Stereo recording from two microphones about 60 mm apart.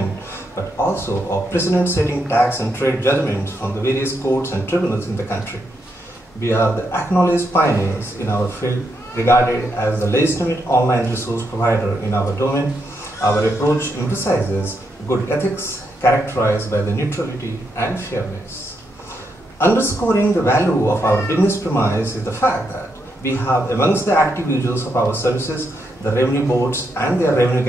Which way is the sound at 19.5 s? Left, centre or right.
Left.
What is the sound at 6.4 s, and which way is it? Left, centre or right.
Speech, left.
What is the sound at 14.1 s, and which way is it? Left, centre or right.
Speech, left.